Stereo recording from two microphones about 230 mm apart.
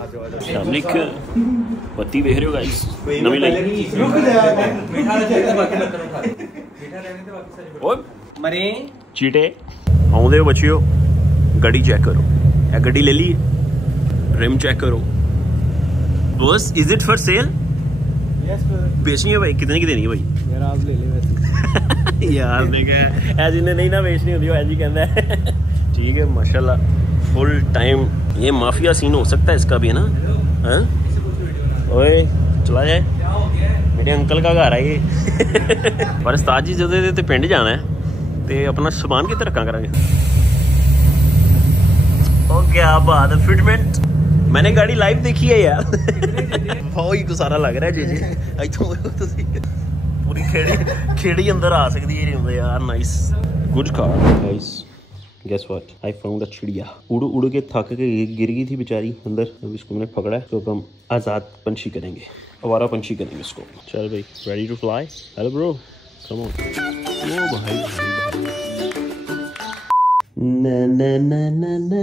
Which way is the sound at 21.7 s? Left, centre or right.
Centre.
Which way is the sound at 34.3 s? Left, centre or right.
Centre.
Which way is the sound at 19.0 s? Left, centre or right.
Centre.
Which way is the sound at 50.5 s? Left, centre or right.
Centre.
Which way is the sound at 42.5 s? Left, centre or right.
Centre.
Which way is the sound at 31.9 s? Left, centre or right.
Centre.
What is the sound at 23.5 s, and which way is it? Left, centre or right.
Speech, centre.